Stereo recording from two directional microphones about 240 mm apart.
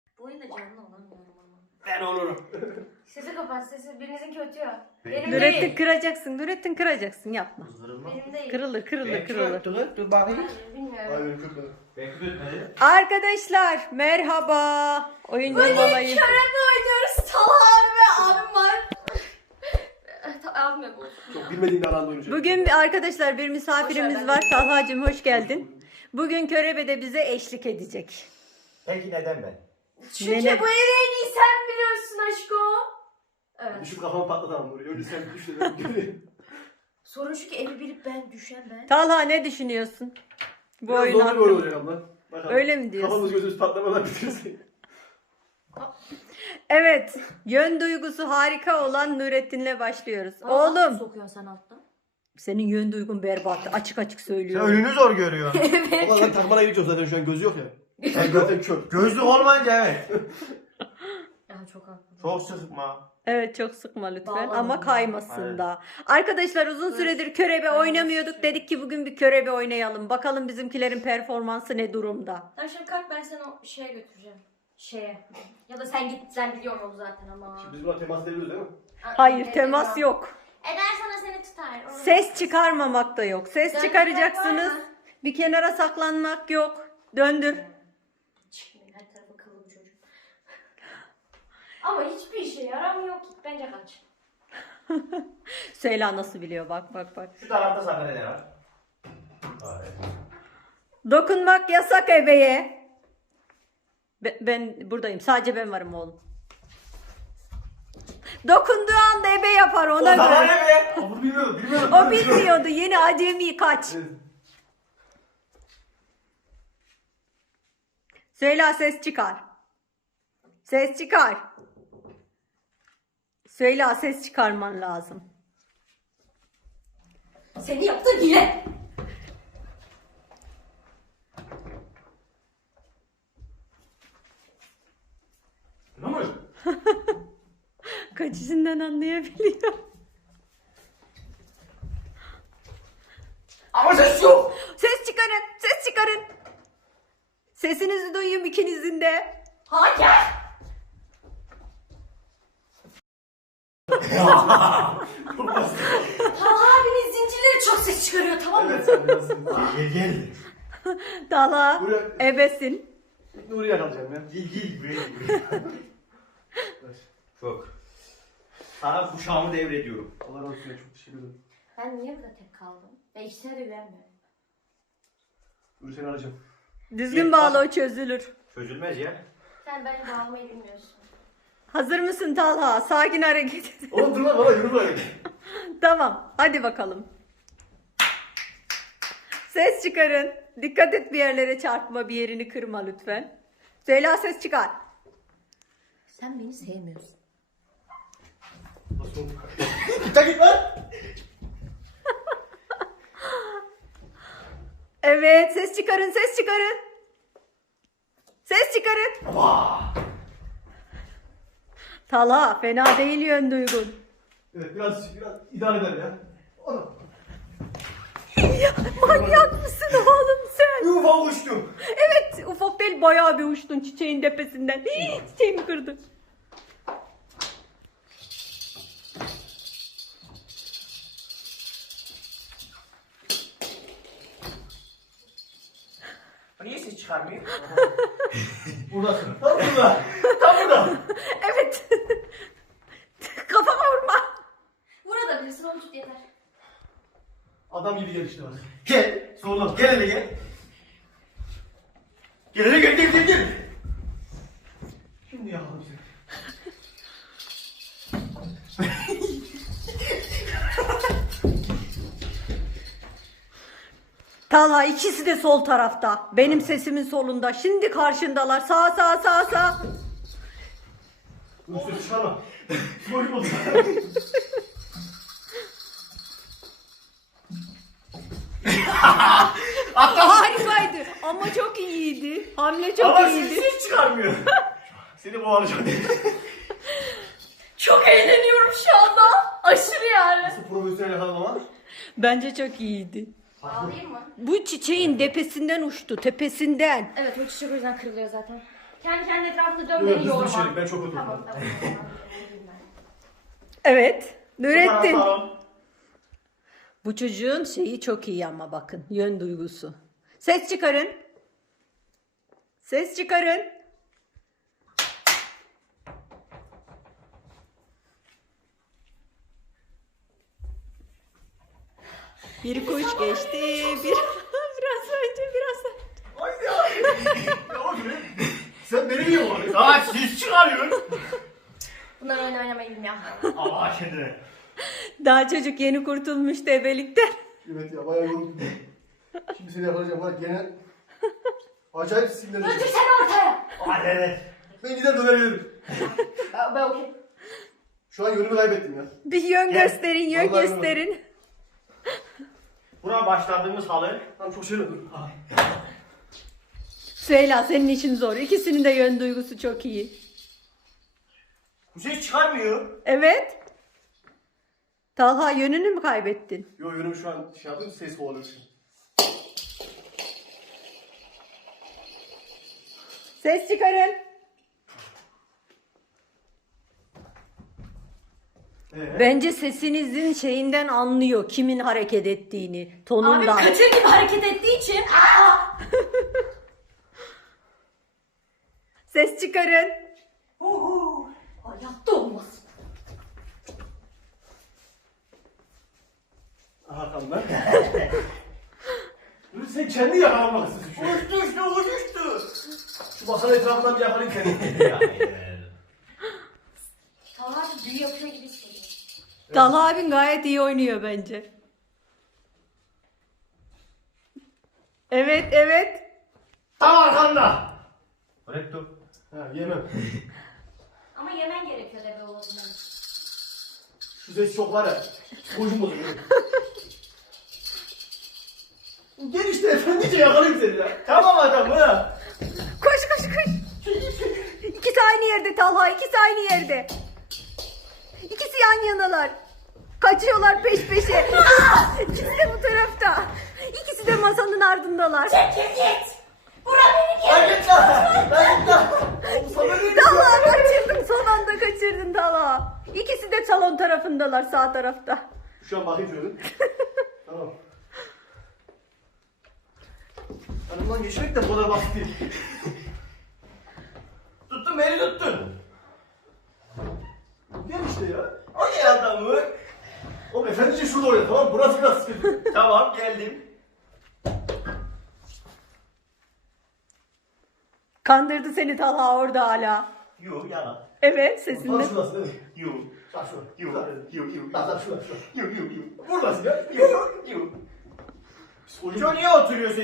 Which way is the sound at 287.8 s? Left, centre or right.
Right.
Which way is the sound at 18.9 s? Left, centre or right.
Centre.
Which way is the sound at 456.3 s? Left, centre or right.
Centre.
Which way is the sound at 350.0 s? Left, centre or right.
Centre.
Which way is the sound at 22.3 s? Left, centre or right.
Centre.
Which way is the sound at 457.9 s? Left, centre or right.
Centre.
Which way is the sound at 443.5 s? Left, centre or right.
Centre.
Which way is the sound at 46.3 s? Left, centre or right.
Centre.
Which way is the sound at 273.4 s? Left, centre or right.
Centre.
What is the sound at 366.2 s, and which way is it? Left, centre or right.
A woman's voice, centre.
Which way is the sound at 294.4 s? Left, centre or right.
Centre.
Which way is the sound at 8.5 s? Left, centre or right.
Centre.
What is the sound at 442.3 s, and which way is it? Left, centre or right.
A woman's voice, centre.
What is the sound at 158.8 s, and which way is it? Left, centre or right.
A woman's voice, centre.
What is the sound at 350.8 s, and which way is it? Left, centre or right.
A woman's voice, centre.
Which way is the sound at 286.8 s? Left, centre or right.
Centre.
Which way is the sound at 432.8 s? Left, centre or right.
Centre.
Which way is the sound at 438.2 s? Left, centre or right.
Centre.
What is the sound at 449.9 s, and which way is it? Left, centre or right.
Speech, centre.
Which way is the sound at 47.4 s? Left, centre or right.
Centre.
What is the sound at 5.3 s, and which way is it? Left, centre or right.
A woman's voice, centre.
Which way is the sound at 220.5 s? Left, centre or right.
Centre.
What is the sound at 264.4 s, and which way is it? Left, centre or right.
Speech, centre.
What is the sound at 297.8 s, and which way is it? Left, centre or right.
Speech, right.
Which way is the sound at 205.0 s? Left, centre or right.
Centre.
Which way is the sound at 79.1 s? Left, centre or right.
Centre.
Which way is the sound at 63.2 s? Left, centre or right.
Centre.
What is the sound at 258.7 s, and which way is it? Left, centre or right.
Cough, centre.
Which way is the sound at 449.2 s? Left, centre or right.
Centre.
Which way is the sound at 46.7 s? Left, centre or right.
Centre.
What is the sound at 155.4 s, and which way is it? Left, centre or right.
Chuckle, centre.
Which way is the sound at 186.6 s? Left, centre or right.
Centre.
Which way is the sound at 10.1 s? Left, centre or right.
Right.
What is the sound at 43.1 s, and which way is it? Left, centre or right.
A man's voice, centre.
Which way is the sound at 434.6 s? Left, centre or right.
Centre.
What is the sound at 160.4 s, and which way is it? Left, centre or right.
A woman's voice, centre.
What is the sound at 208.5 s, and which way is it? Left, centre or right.
A woman's voice, centre.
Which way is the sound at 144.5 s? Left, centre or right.
Centre.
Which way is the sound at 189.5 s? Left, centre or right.
Centre.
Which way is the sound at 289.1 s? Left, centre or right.
Centre.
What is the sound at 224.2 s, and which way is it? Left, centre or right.
Speech, centre.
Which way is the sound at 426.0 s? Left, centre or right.
Centre.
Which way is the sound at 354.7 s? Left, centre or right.
Centre.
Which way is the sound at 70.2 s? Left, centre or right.
Centre.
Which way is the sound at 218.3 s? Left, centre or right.
Centre.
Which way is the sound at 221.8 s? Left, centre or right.
Centre.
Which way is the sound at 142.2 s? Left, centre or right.
Centre.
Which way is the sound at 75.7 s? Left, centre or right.
Centre.